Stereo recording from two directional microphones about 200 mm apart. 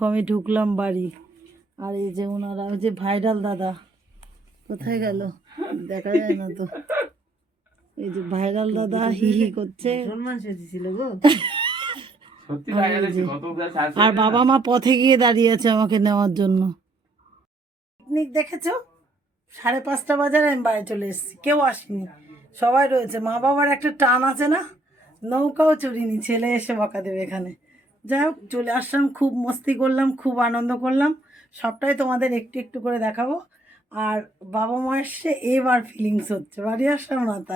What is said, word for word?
আমি ঢুকলাম বাড়ি, আর এই যে ওনারা যে ভাইরাল দাদা কোথায় গেল দেখা যায় না তো, এই যে ভাইরাল দাদা হি হি করছে। আর বাবা মা পথে গিয়ে দাঁড়িয়ে আছে আমাকে নেওয়ার জন্য। পিকনিক দেখেছো, সাড়ে পাঁচটা বাজারে আমি বাড়ি চলে এসেছি, কেউ আসেনি, সবাই রয়েছে। মা বাবার একটা টান আছে না, নৌকাও চড়িনি, ছেলে এসে বকা দেবে এখানে। যাই হোক চলে আসলাম, খুব মস্তি করলাম, খুব আনন্দ করলাম, সবটাই তোমাদের একটু একটু করে দেখাবো। আর বাবা মা এসে এবার ফিলিংস হচ্ছে, বাড়ি আসলাম না তাই।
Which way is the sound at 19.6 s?
10° right (ahead or behind).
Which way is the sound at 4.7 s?
50° right (ahead or behind).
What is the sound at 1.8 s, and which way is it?
Speech, 20° right (ahead or behind).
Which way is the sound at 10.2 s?
65° left (ahead or behind).